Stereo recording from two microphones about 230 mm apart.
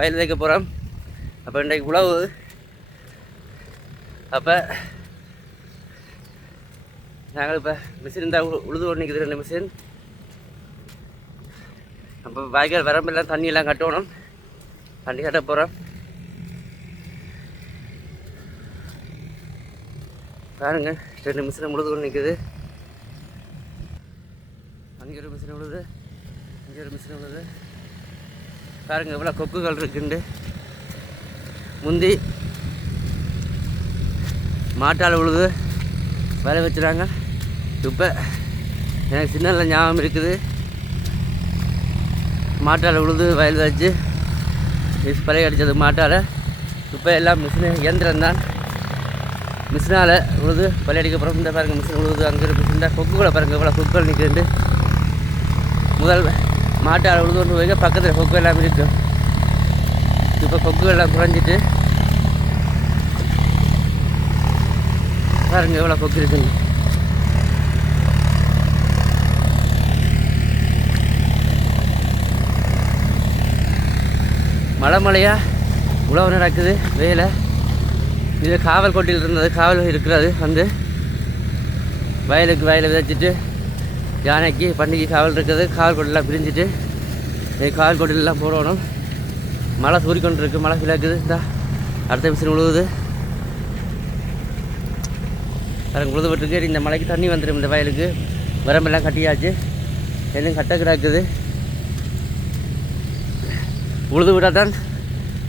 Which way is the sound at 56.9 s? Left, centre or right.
Centre.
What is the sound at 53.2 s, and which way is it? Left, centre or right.
Speech, centre.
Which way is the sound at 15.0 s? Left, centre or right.
Centre.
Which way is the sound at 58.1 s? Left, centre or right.
Left.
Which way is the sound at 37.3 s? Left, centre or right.
Right.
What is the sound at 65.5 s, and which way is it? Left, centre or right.
Speech, centre.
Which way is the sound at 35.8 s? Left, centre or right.
Right.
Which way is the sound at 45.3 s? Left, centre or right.
Centre.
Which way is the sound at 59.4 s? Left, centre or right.
Centre.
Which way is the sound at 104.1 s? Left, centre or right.
Centre.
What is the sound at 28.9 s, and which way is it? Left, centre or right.
Speech, centre.